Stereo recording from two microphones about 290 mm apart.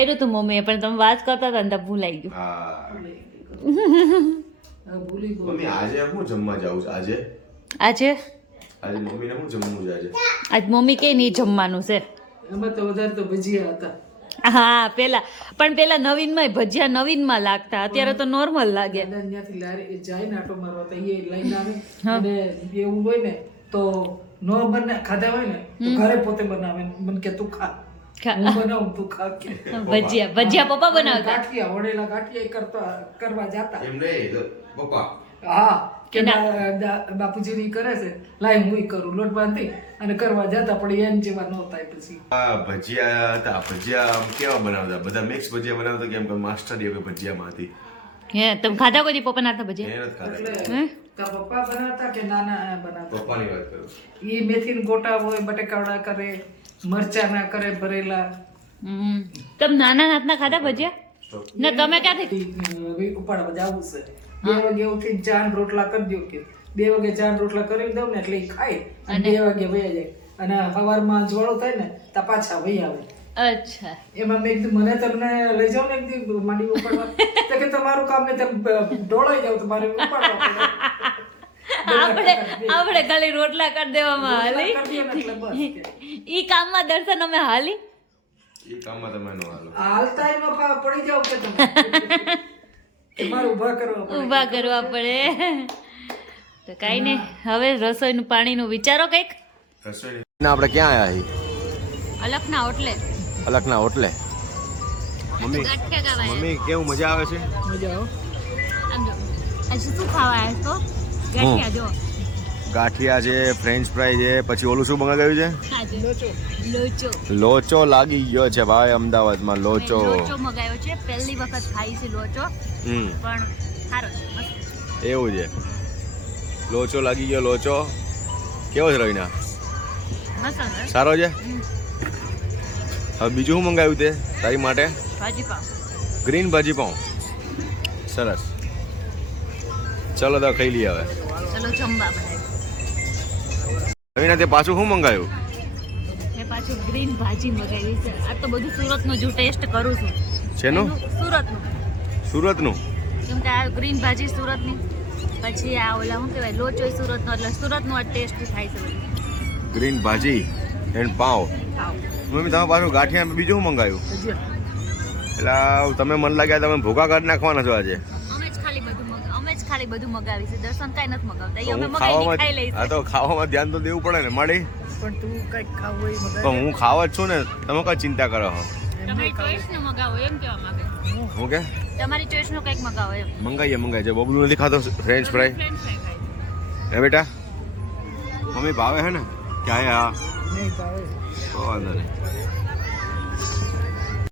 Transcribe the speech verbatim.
કર્યું તું મમ્મીએ પણ તમે વાત કરતા હતા ને તો ભૂલાઈ ગયું. ભૂલી ગયું. મમ્મી આજે હું જમવા જાઉં છું આજે? આજે આજે મમ્મીને હું જમવું છે આજે? આજ મમ્મી કે નહીં જમવાનું છે. એમાં તો વધારે તો ભજીયા હતા. હા પેલા પણ પેલા નવીનમાં ભજીયા નવીનમાં લાગતા, અત્યારે તો નોર્મલ લાગે. ત્યાંથી લારી જાય ને આટો મારવા તો એ લઈને આવે અને એવું હોય ને તો નો બને ખાધા હોય ને તો ઘરે પોતે બનાવે. મને કે તું ખા, હું બનાવું તું ખા. કે ભજીયા ભજીયા પપ્પા બનાવતા. ગાંઠિયા વડેલા ગાંઠિયા કરતા કરવા જાતા. એમ નહીં પપ્પા. હા કે બાપુજી ની કરે છે લાઈ હું કરું લોટ બાંધી અને કરવા જતા પણ એમ જેવા ન થાય. પછી આ ભજીયા હતા, ભજીયા કેવા બનાવતા? બધા મિક્સ ભજીયા બનાવતા કેમ કે માસ્ટર એ ભજીયામાં હતી. હે તમે ખાધા કોઈ પપ્પા ના ભજીયા? હે તો પપ્પા બનાવતા કે નાના બનાવતા? પપ્પાની વાત કરું. ઈ મેથીના ગોટા હોય, બટેકાવડા કરે, મરચા ના કરે ભરેલા. હમ તમે નાના નાતના ખાધા ભજીયા? ને તમે ક્યાંથી ઉપાડવા જાવું છે? બે વાગે ઉઠીને ચાર રોટલા કરી દો કે બે વાગે ચાર રોટલા કરી દઉં ને એટલે એ ખાય અને બે વાગે વયા જાય અને સવારમાં અજવાળો થાય ને તો પાછા વહી આવે. અચ્છા. એમાં મેં કીધું મને તમને લઈ જાવ ને એક દી માંડી ઉપાડવા તો કે તમારું કામ ને તમે ઢોળાઈ જાવ તમારે ઉપાડવા પડે. આપણે આપણે ખાલી રોટલા કરી દેવામાં હાલી. ઈ કામમાં દર્શન અમે હાલી. ઈ કામમાં તમે નો હાલો. હાલતા એમાં પડી જાવ કે તમે ઉભા કરવા પડે. તો કઈ નઈ, હવે રસોઈનું પાણીનું વિચારો કઈક. આપણે ક્યાં આવ્યા? અલખના હોટલે. અલખના હોટલે. મમ્મી મમ્મી કેવું મજા આવે છે? મજા આવે. આમ જો આજે શું ખાવા આવ્યા તો? ગાંઠિયા જો. ગાંઠિયા છે, ફ્રેન્ચ ફ્રાય છે, પછી ઓલું શું મંગાવ્યું છે? લોચો. લોચો લોચો લાગી ગયો છે ભાઈ અમદાવાદમાં. લોચો લોચો મંગાવ્યો છે. પહેલી વખત ખાઈ છે લોચો. હમ પણ સારો છે, મસ્ત. એવું છે. લોચો લાગી ગયો. લોચો કેવો છે રવિના? મસ્ત. સારો છે. હવે બીજું શું મંગાવ્યું તે તારી માટે? ભાજી પાઉં. ગ્રીન ભાજી પાઉં. સરસ. ચલો તો ખાઈ લઈએ હવે. ચલો જમવા બનાવીએ. રવિના તે પાછું શું મંગાવ્યું? મેં પાછું ગ્રીન ભાજી મંગાવી છે. આ તો બધું સુરતનું જો ટેસ્ટ કરું છું. શેનું? સુરતનું. સુરતનું કેમ કે આ ગ્રીન ભાજી સુરતની, પછી આ ઓલા શું કહેવાય લોચો સુરતનો, એટલે સુરતનો આ ટેસ્ટ થાય છે. ગ્રીન ભાજી એન્ડ પાવ. મમ્મી તમે પાછું ગાંઠિયા બીજું શું મંગાવ્યું? એટલે તમે મન લાગ્યા તમે ભૂકા કાઢી નાખવાના છો આજે? અમે જ ખાલી બધું અમે જ ખાલી બધું મગાવી છે. દર્શન કાંઈ નથી મગાવતા. અમે મગાવી ખાઈ લઈશું. હા તો ખાવામાં ધ્યાન તો દેવું પડે ને માડી. પણ તું કંઈક ખાવું હોય મગાવ. તો હું ખાવા જ છું ને, તમે કઈ ચિંતા કરો છો? તમારી ચોઈસનું મગાવો એમ કહેવા માંગે. હું કે તમારી ચોઈસનું કંઈક મગાવો એમ. મંગાઈએ મંગાઈએ. બબલુ નથી ખાતો ફ્રેન્ચ ફ્રાય? હે બેટા મમ્મી ભાવે હે ને? ક્યાં હા નહીં ભાવે તો વાંધો નહીં.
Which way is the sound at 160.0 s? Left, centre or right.
Centre.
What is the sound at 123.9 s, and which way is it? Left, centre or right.
Speech, centre.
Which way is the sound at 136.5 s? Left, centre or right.
Centre.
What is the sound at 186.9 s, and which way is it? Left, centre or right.
Speech, centre.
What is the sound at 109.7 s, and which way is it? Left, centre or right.
A woman's voice, centre.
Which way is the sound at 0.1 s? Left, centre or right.
Centre.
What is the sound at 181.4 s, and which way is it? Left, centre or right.
Speech, centre.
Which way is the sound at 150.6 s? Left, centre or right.
Centre.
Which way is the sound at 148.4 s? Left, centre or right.
Left.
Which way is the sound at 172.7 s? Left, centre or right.
Centre.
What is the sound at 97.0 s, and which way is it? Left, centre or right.
A woman's voice, centre.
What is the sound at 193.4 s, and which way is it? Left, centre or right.
Music, centre.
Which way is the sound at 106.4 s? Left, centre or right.
Centre.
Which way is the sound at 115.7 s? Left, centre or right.
Right.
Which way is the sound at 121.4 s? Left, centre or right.
Centre.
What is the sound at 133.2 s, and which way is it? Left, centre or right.
Speech, centre.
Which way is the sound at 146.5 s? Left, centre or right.
Centre.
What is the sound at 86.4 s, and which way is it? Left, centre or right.
A woman's voice, centre.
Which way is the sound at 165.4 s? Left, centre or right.
Centre.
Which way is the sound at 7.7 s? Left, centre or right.
Centre.